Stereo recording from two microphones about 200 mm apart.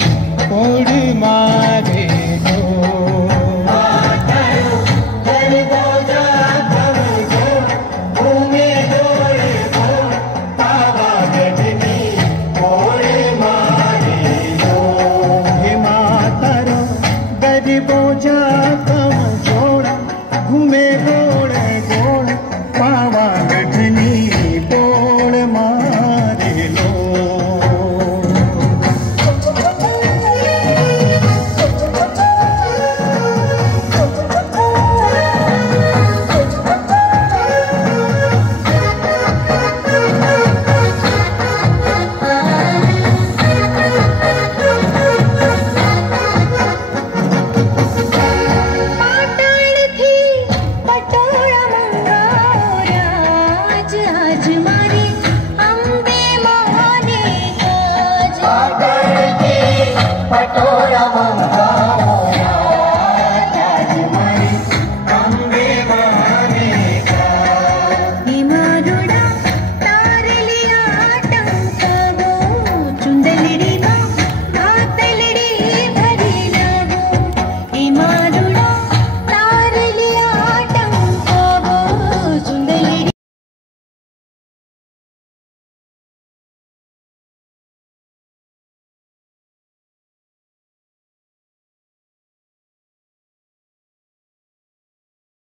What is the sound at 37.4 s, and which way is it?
Music, 15° right (ahead or behind).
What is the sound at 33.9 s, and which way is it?
Music, 10° left (ahead or behind).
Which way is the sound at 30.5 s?
25° left (ahead or behind).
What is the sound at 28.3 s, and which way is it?
Music, 30° left (ahead or behind).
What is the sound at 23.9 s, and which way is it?
Music, 50° left (ahead or behind).